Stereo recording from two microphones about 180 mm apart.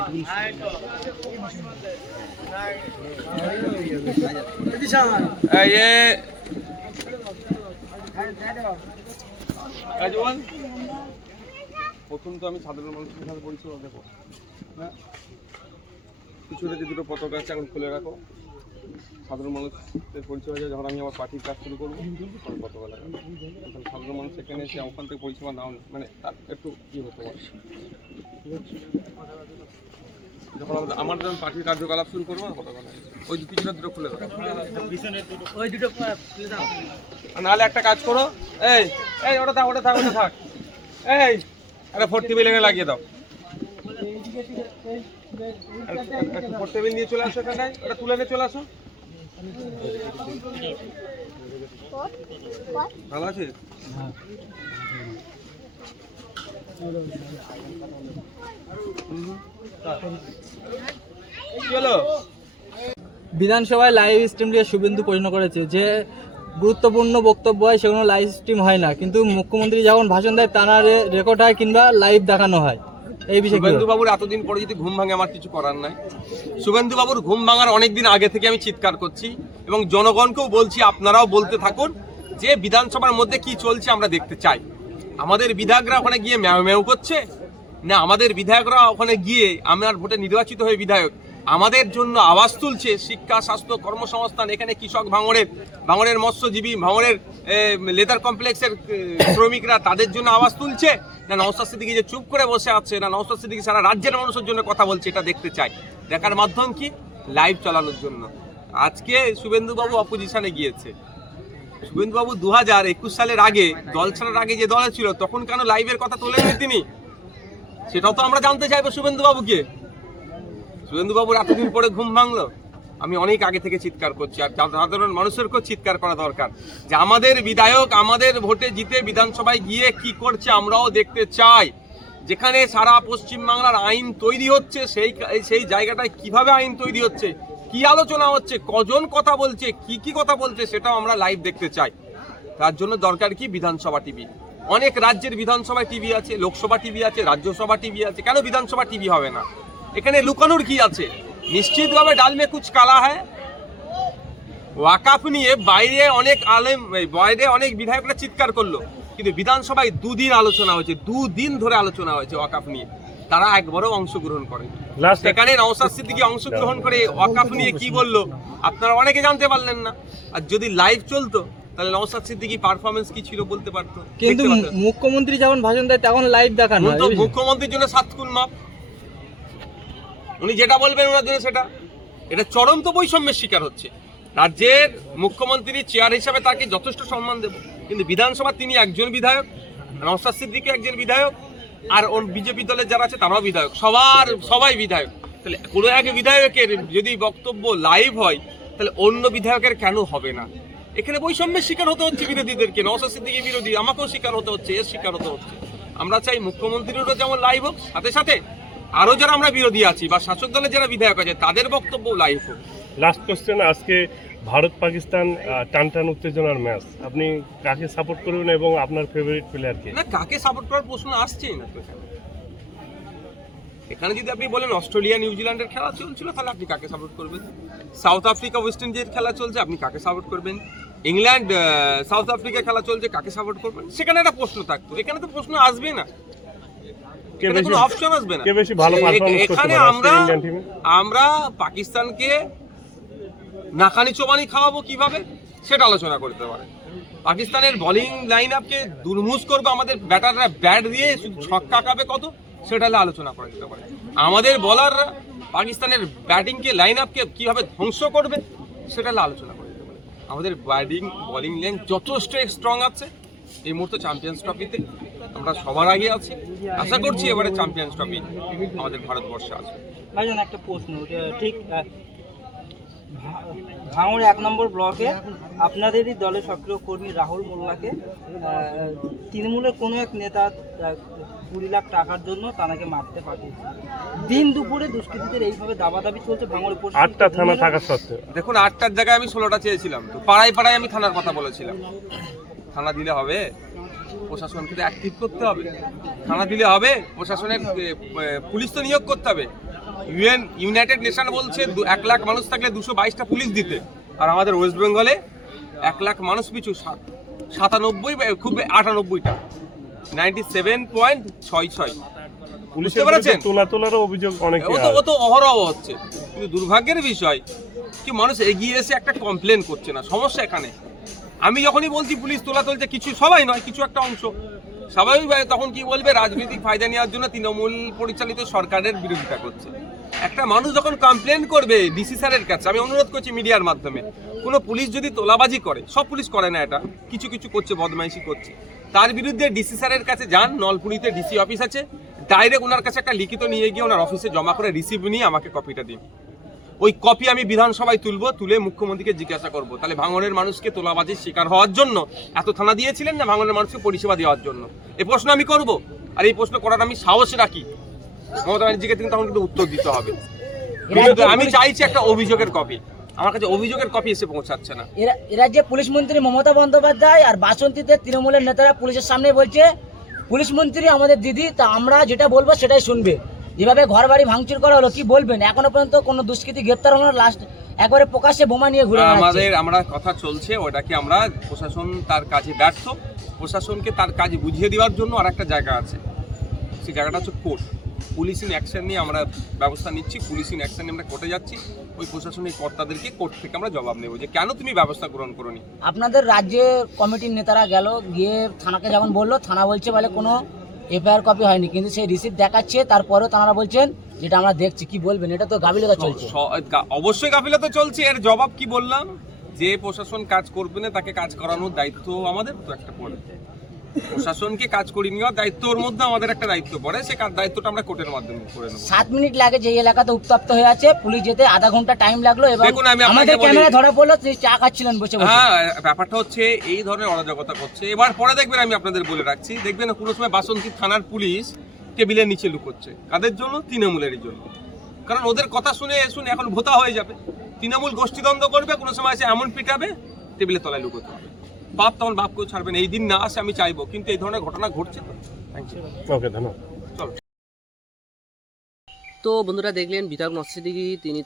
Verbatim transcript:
প্রথম তো আমি সাধারণ মানুষের সাথে পরিচয় দেবো। হ্যাঁ, কিছু রেখে দুটো পতাকা আছে, এখন খুলে রাখো। সাধারণ মানুষের পরিচয় হয়ে যায় যখন আমি আমার পার্টির কাজ শুরু করবো তখন পতাকা লাগাবো। সাধারণ মানুষ সেখানে এসে ওখান থেকে পরিষেবা নাও, মানে তার একটু ইয়ে হতে পারে। যখন আমাদের আমার যখন পার্টির কার্যকলাপ শুরু করবো পতাকা লাগাবো। ওই পিছনে দুটো খুলে দাও, ওই দুটো খুলে দাও। নাহলে একটা কাজ করো, এই এই ওটা থাক ওটা থাক ওটা থাক এই একটা ফোর টেবিল এনে লাগিয়ে দাও। ফোর টেবিল নিয়ে চলে আসো, এখানে ওটা তুলে নিয়ে চলে আসো। ভালো আছে? চলো। বিধানসভায় লাইভ স্ট্রিম দিয়ে শুভেন্দু প্রশ্ন করেছে যে গুরুত্বপূর্ণ বক্তব্য হয় সেগুলো লাইভ স্ট্রিম হয় না, কিন্তু মুখ্যমন্ত্রী যখন ভাষণ দেয় তা না রেকর্ড হয় কিংবা লাইভ দেখানো হয়। এই বিষয়ে শুভেন্দু বাবুর এতদিন পরে যদি ঘুম ভাঙে আমার কিছু করার নাই। শুভেন্দু বাবুর ঘুম ভাঙার অনেকদিন আগে থেকে আমি চিৎকার করছি এবং জনগণকেও বলছি, আপনারাও বলতে থাকুন যে বিধানসভার মধ্যে কি চলছে আমরা দেখতে চাই। আমাদের বিধায়করা ওখানে গিয়ে ম্যাও ম্যাও করছে না, আমাদের বিধায়করা ওখানে গিয়ে আমার ভোটে নির্বাচিত হয়ে বিধায়ক আমাদের জন্য আওয়াজ তুলছে। শিক্ষা, স্বাস্থ্য, কর্মসংস্থান, এখানে কৃষক, ভাঙড়ের ভাঙড়ের মৎস্যজীবী, ভাঙড়ের লেদার কমপ্লেক্সের শ্রমিকরা তাদের জন্য আওয়াজ তুলছে না নওশাদ সিদ্দিকী যে চুপ করে বসে আছে, না নওশাদ সিদ্দিকী সারা রাজ্যের মানুষের জন্য কথা বলছে। এটা দেখতে চাই। দেখার মাধ্যম কি? লাইভ চালানোর জন্য। আজকে শুভেন্দুবাবু অপোজিশনে গিয়েছে। শুভেন্দুবাবু দু হাজার একুশ সালের আগে, দল ছাড়ার আগে যে দলে ছিল, তখন কেন লাইভের কথা তোলেননি তিনি? সেটাও তো আমরা জানতে চাইবো শুভেন্দুবাবুকে। শুভেন্দুবাবুর এতদিন পরে ঘুম ভাঙলো? আমি অনেক আগে থেকে চিৎকার করছি, আর সাধারণ মানুষেরকেও চিৎকার করা দরকার যে আমাদের বিধায়ক আমাদের ভোটে জিতে বিধানসভায় গিয়ে কি করছে আমরাও দেখতে চাই। যেখানে সারা পশ্চিমবাংলার আইন তৈরি হচ্ছে, সেই সেই জায়গাটায় কিভাবে আইন তৈরি হচ্ছে, কি আলোচনা হচ্ছে, কজন কথা বলছে, কি কি কথা বলছে, সেটাও আমরা লাইভ দেখতে চাই। তার জন্য দরকার কি? বিধানসভা টিভি। অনেক রাজ্যের বিধানসভা টিভি আছে, লোকসভা টিভি আছে, রাজ্যসভা টিভি আছে, কেন বিধানসভা টিভি হবে না? এখানে লুকানোর কি আছে? নিশ্চিতভাবে ডাল মে কুছ কালা হয়। ওয়াকাফ নিয়ে বাইরে অনেক আলেম, বাইরে অনেক বিধায়করা চিৎকার করলো, কিন্তু বিধানসভায় দুদিন আলোচনা হয়েছে, দুদিন ধরে আলোচনা হয়েছে ওয়াকাফ নিয়ে, তারা একবারও অংশগ্রহণ করেনি। সেখানে নওশাদ সিদ্দিকী অংশগ্রহণ করে ওয়াকাফ নিয়ে কি বললো আপনারা অনেকে জানতে পারলেন না। আর যদি লাইভ চলতো তাহলে নওশাদ সিদ্দিকী পারফরমেন্স কি ছিল বলতে পারতো। কিন্তু মুখ্যমন্ত্রী যখন ভাষণ দেয় তখন লাইভ দেখানো হয়। মুখ্যমন্ত্রীর জন্য সাত খুন মাপ, উনি যেটা বলবেন ওনার জন্য সেটা। এটা চরম তো বৈষম্যের শিকার হচ্ছে। রাজ্যের মুখ্যমন্ত্রী চেয়ার হিসাবে তাকে যথেষ্ট সম্মান দেব, কিন্তু বিধানসভা তিনি একজন বিধায়ক, নওশাদ সিদ্দিকী একজন বিধায়ক, আর ওর বিজেপি দলের যারা আছে তারাও বিধায়ক, সবার সবাই বিধায়ক। তাহলে কোনো এক বিধায়কের যদি বক্তব্য লাইভ হয় তাহলে অন্য বিধায়কের কেন হবে না? এখানে বৈষম্যের শিকার হতে হচ্ছে বিরোধীদেরকে। নওশাদ সিদ্দিকী বিরোধী, আমাকেও শিকার হতে হচ্ছে, এর শিকার হতে হচ্ছে। আমরা চাই মুখ্যমন্ত্রীরও যেমন লাইভ হোক, সাথে সাথে আরো যারা আমরা বিরোধী আছি বা শাসক দলের যারা বিধায়ক আছে তাদের বক্তব্য লাইভ হোক। লাস্ট কোশ্চেন, আজকে ভারত পাকিস্তান টান টান উত্তেজনার ম্যাচ, আপনি কাকে সাপোর্ট করবেন এবং আপনার ফেভারিট প্লেয়ার কে? না, কাকে সাপোর্ট করার প্রশ্ন আসছেই না তো এখানে। এখানে যদি আপনি বলেন অস্ট্রেলিয়া নিউজিল্যান্ডের খেলা চলছিল তাহলে আপনি কাকে সাপোর্ট করবেন? সাউথ আফ্রিকা ওয়েস্ট ইন্ডিজের খেলা চলছে, আপনি কাকে সাপোর্ট করবেন? ইংল্যান্ড সাউথ আফ্রিকা খেলা চলছে, কাকে সাপোর্ট করবেন? সেখানে একটা প্রশ্ন থাকতো, এখানে তো প্রশ্ন আসবে না, অপশন আসবে না। এখানে আমরা আমরা পাকিস্তানকে নাকানি চোবানি খাওয়াবো কিভাবে সেটা আলোচনা করতে পারে। পাকিস্তানের বোলিং লাইন আপকে দুর্মুষ করবো, আমাদের ব্যাটাররা ব্যাট দিয়ে ছক্কা খাবে কত সেটা আলোচনা করা যেতে পারে। আমাদের বলাররা পাকিস্তানের ব্যাটিংকে লাইন আপকে কীভাবে ধ্বংস করবে সেটা আলোচনা করা যেতে পারে। আমাদের ব্যাটিং বোলিং লাইন যথেষ্ট স্ট্রং আছে। এই মুহূর্তে চ্যাম্পিয়ন্স ট্রফিতে আমরা সবার আগে আছি, আশা করছি এবারে চ্যাম্পিয়ন্স ট্রফি আমাদের ভারতবর্ষে আছে। ভাইজান একটা প্রশ্ন, ঠিক ভাঙড় এক নম্বর ব্লকে আপনাদেরই দলের সক্রিয় কর্মী রাহুল মোল্লাকে তৃণমূলের কোনো এক নেতা কুড়ি লাখ টাকার জন্য তাকে মারতে পাঠিয়েছে। দিন দুপুরে দুষ্কৃতীদের এইভাবে দাবাদাবি চলছে ভাঙড়ে। আটটা থানা থাকা সত্ত্বেও দেখুন, আটটার জায়গায় আমি ষোলোটা চেয়েছিলাম, তো পাড়ায় পাড়ায় আমি থানার কথা বলেছিলাম। থানা দিলে হবে? প্রশাসনকে তো অ্যাক্টিভ করতে হবে। থানা দিলে হবে? প্রশাসনের পুলিশ তো নিয়োগ করতে হবে। ইউএন ইউনাইটেড নেশন বলছে এক লাখ মানুষ থাকলে দুশো বাইশটা পুলিশ দিতে, আর আমাদের ওয়েস্ট বেঙ্গলে এক লাখ মানুষ পিছু সাত সাতানব্বই খুব আটানব্বইটা নাইনটি সেভেন পয়েন্ট ছয় ছয় বুঝতে পেরেছেন? তোলা তোলার অভিযোগ অনেক, ও তো অহরহ হচ্ছে। কিন্তু দুর্ভাগ্যের বিষয় কি মানুষ এগিয়ে এসে একটা কমপ্লেন করছে না। সমস্যা এখানে। আমি যখনই বলছি পুলিশ তোলা তুলছে, কিছু সবাই নয়, কিছু একটা অংশ স্বাভাবিকভাবে তখন কি বলবে, রাজনৈতিক ফায়দা নেওয়ার জন্য তৃণমূল পরিচালিত সরকারের বিরোধিতা করছে। একটা মানুষ যখন কমপ্লেন করবে ডিসি স্যারের কাছে, আমি অনুরোধ করছি মিডিয়ার মাধ্যমে, কোনো পুলিশ যদি তোলাবাজি করে, সব পুলিশ করে না, এটা কিছু কিছু করছে, বদমাইশি করছে, তার বিরুদ্ধে ডিসি স্যারের কাছে যান। নলপুরিতে ডিসি অফিস আছে, ডাইরেক্ট ওনার কাছে একটা লিখিত নিয়ে গিয়ে ওনার অফিসে জমা করে রিসিভ নিয়ে আমাকে কপিটা দিন। ওই কপি আমি বিধানসভায় তুলবো, তুলে মুখ্যমন্ত্রীকে জিজ্ঞাসা করবো তাহলে ভাঙনের মানুষকে তোলাবাজির শিকার হওয়ার জন্য এত থানা দিয়েছিলেন না ভাঙনের মানুষকে পরিষেবা দেওয়ার জন্য? এই প্রশ্ন আমি করব, আর এই প্রশ্ন করার আমি সাহস রাখি। মমতা ব্যানার্জিকে কিন্তু তখন কিন্তু উত্তর দিতে হবে। আমি চাইছি একটা অভিযোগের কপি, আমার কাছে অভিযোগের কপি এসে পৌঁছাচ্ছে না। এরা যে পুলিশ মন্ত্রী মমতা বন্দ্যোপাধ্যায় আর বাসন্তীতে তৃণমূলের নেতারা পুলিশের সামনে বলছে পুলিশ মন্ত্রী আমাদের দিদি, তা আমরা যেটা বলবো সেটাই শুনবে। যেভাবে ঘর বাড়ি ভাঙচুর করা হলো, কি বলবেন? এখনো পর্যন্ত কোনো দুষ্কৃতী গ্রেপ্তার হলো না, লাস্ট একবারে প্রকাশ্যে বোমা নিয়ে ঘুরে আমাদের আমরা কথা চলছে। ওটাকে আমরা প্রশাসন তার কাজে ব্যর্থ, প্রশাসনকে তার কাজ বুঝিয়ে দেওয়ার জন্য আর একটা জায়গা আছে, সেই জায়গাটা হচ্ছে কোর্ট। পুলিশিং অ্যাকশন নিয়ে আমরা ব্যবস্থা নিচ্ছি, পুলিশিং অ্যাকশন নিয়ে আমরা কোর্টে যাচ্ছি। ওই প্রশাসনিক কর্তাদেরকে কোর্ট থেকে আমরা জবাব নেব যে কেন তুমি ব্যবস্থা গ্রহণ করোনি। আপনাদের রাজ্যে কমিটির নেতারা গেল, গিয়ে থানাকে যেমন বললো, থানা বলছে বলে কোনো এফআইআর কপি হয়নি, কিন্তু সেই রিসিপ্ট দেখাচ্ছে, তারপরেও তারা বলছেন যেটা আমরা দেখছি। কি বলবেন? এটা তো গাফিলতা চলছে। অবশ্যই গাফিলতা চলছে। এর জবাব কি বললাম, যে প্রশাসন কাজ করবে না তাকে কাজ করানোর দায়িত্ব আমাদের তো একটা পড়ে। প্রশাসনকে কাজ করিয়ে নেওয়ার দায়িত্ব ওর মধ্যে আমাদের একটা দায়িত্ব পড়ে, সে দায়িত্বটা আমরা কোর্টের মাধ্যমে করে নেব। সাত মিনিট লাগে যে এলাকাতে উত্তপ্ত হয়ে আছে, পুলিশ যেতে আধা ঘন্টা টাইম লাগলো এবং আমাদের ক্যামেরা ধরা পড়লো চা খাচ্ছিলেন বসে বসে। হ্যাঁ, ব্যাপারটা হচ্ছে এই ধরনের অরাজকতা করছে। এবার পরে দেখবেন, আমি আপনাদের বলে রাখছি, দেখবেন কোনো সময় বাসন্তী থানার পুলিশ টেবিলের নিচে লুকোচ্ছে। কাদের জন্য? তৃণমূলেরই জন্য। কারণ ওদের কথা শুনে শুনে এখন ভোতা হয়ে যাবে। তৃণমূল গোষ্ঠীদ্বন্দ্ব করবে, কোনো সময় এসে এমন পিটাবে টেবিলের তলায় লুকোতে হবে। বাপ তখন বাপকেও ছাড়বেন, এই দিন না আসে আমি চাইবো, কিন্তু এই ধরনের ঘটনা ঘটছে তো। ওকে, ধন্যবাদ। চলো। তো বন্ধুরা দেখলেন বিধায়ক নরসিংদী তিনি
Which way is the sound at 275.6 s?
45° right (ahead or behind).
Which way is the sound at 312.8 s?
20° left (ahead or behind).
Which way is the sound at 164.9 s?
15° left (ahead or behind).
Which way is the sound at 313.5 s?
20° left (ahead or behind).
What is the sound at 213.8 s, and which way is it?
A man's voice, 15° left (ahead or behind).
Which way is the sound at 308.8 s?
Centre (ahead or behind).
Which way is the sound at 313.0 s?
5° left (ahead or behind).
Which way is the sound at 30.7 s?
35° left (ahead or behind).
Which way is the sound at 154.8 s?
Centre (ahead or behind).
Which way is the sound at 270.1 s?
35° right (ahead or behind).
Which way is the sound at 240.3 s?
20° left (ahead or behind).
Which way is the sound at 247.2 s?
10° left (ahead or behind).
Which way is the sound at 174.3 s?
35° right (ahead or behind).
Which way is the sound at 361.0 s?
Centre (ahead or behind).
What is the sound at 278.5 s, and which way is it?
A man's voice, 50° right (ahead or behind).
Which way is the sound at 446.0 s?
20° left (ahead or behind).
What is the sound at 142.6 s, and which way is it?
A man's voice, 5° left (ahead or behind).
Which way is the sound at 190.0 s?
10° left (ahead or behind).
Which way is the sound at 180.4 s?
15° left (ahead or behind).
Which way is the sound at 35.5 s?
10° left (ahead or behind).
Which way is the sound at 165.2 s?
5° left (ahead or behind).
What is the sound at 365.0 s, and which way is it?
A man's voice, 50° left (ahead or behind).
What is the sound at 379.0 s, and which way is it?
A man's voice, 5° left (ahead or behind).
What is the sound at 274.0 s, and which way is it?
Speech, 30° right (ahead or behind).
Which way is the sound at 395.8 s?
50° left (ahead or behind).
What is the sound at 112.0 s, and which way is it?
A man's voice, centre (ahead or behind).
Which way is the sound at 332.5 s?
Centre (ahead or behind).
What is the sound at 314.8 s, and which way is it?
A man's voice, 5° left (ahead or behind).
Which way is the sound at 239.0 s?
5° left (ahead or behind).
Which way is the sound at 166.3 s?
5° left (ahead or behind).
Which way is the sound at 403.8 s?
50° left (ahead or behind).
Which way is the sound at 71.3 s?
35° right (ahead or behind).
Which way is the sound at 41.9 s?
20° left (ahead or behind).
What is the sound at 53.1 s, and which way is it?
A man's voice, 15° left (ahead or behind).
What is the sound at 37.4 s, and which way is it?
A man's voice, 15° left (ahead or behind).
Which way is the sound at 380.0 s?
5° left (ahead or behind).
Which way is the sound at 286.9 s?
15° left (ahead or behind).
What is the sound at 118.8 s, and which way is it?
A man's voice, 5° left (ahead or behind).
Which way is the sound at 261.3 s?
5° left (ahead or behind).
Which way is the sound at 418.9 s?
50° left (ahead or behind).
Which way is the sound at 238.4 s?
20° left (ahead or behind).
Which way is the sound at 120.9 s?
5° left (ahead or behind).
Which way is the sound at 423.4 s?
50° left (ahead or behind).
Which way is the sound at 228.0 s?
5° left (ahead or behind).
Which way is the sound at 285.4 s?
45° right (ahead or behind).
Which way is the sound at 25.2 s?
20° left (ahead or behind).